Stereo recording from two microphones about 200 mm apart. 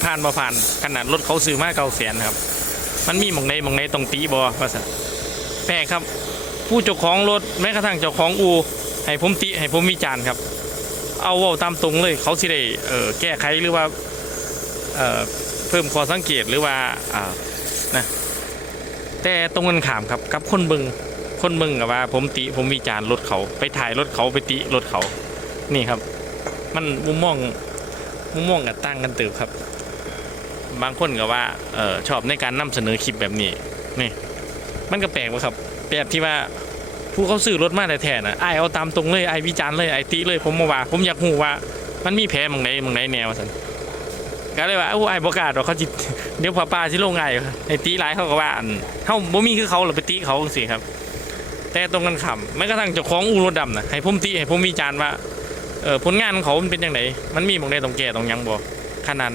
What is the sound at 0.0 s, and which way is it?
Speech, 5° right (ahead or behind).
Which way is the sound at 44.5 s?
5° left (ahead or behind).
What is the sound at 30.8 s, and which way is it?
Speech, 5° left (ahead or behind).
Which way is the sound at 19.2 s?
10° left (ahead or behind).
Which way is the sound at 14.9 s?
10° left (ahead or behind).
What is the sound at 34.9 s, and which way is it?
Speech, centre (ahead or behind).